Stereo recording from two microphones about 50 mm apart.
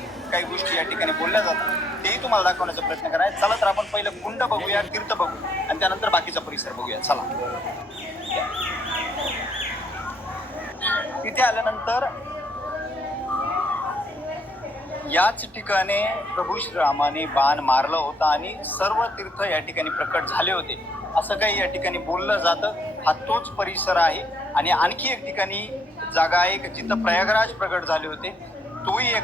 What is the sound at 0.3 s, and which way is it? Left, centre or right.
A man's voice, left.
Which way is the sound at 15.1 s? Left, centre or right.
Left.